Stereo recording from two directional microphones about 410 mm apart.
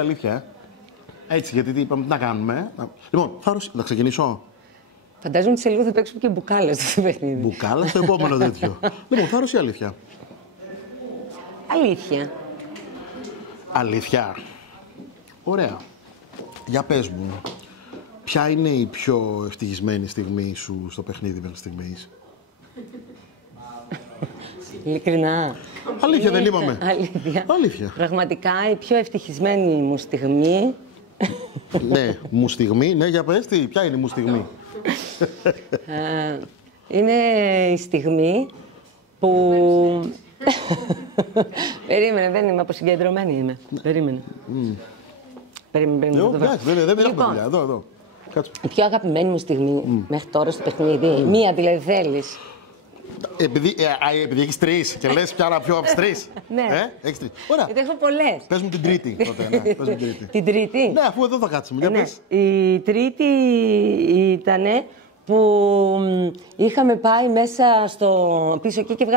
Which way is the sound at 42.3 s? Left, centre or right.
Right.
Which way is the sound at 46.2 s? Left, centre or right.
Left.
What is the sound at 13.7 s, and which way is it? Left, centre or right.
A man's voice, left.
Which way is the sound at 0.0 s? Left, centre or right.
Left.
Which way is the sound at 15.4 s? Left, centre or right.
Left.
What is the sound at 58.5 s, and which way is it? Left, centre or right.
Speech, left.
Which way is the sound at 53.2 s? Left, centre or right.
Left.